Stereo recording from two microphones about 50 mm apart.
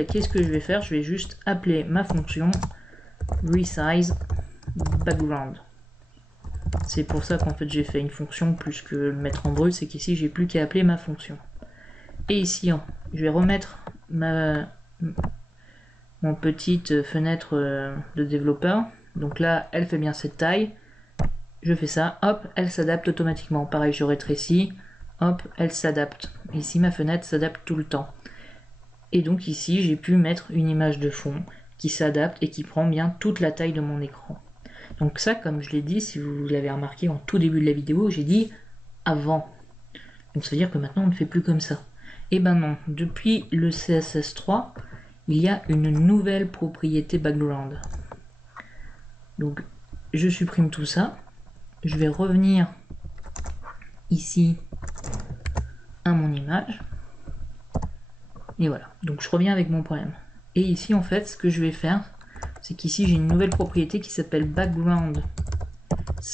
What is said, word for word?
Qu'est-ce que je vais faire? Je vais juste appeler ma fonction resize background. C'est pour ça qu'en fait j'ai fait une fonction plus que le mettre en brut, c'est qu'ici j'ai plus qu'à appeler ma fonction. Et ici je vais remettre ma mon petite fenêtre de développeur. Donc là elle fait bien cette taille. Je fais ça, hop, elle s'adapte automatiquement. Pareil, je rétrécis, hop, elle s'adapte. Ici ma fenêtre s'adapte tout le temps. Et donc ici j'ai pu mettre une image de fond qui s'adapte et qui prend bien toute la taille de mon écran. Donc ça, comme je l'ai dit, si vous l'avez remarqué en tout début de la vidéo, j'ai dit avant. Donc ça veut dire que maintenant on ne fait plus comme ça. Et ben non, depuis le C S S trois, il y a une nouvelle propriété background. Donc je supprime tout ça. Je vais revenir ici à mon image. Et voilà, donc je reviens avec mon problème. Et ici en fait, ce que je vais faire, c'est qu'ici j'ai une nouvelle propriété qui s'appelle background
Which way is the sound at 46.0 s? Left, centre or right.
Centre.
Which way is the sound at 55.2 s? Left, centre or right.
Centre.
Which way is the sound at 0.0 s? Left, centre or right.
Centre.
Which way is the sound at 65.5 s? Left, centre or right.
Centre.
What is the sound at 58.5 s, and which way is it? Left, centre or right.
Speech, centre.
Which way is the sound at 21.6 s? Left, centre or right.
Centre.